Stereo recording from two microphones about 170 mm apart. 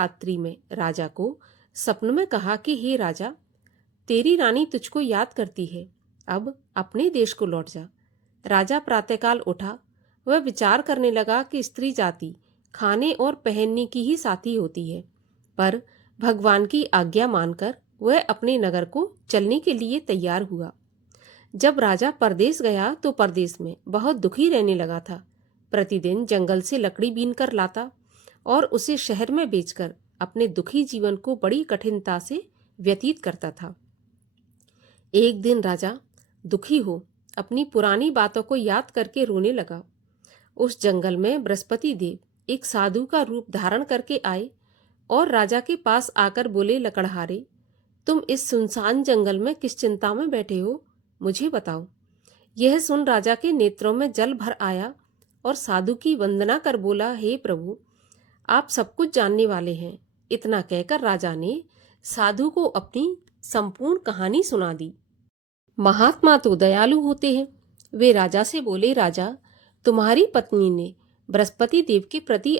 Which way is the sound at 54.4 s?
45° right (ahead or behind).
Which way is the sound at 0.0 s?
45° right (ahead or behind).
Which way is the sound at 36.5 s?
45° right (ahead or behind).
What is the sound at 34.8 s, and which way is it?
Speech, 50° right (ahead or behind).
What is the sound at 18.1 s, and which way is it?
A woman's voice, 45° right (ahead or behind).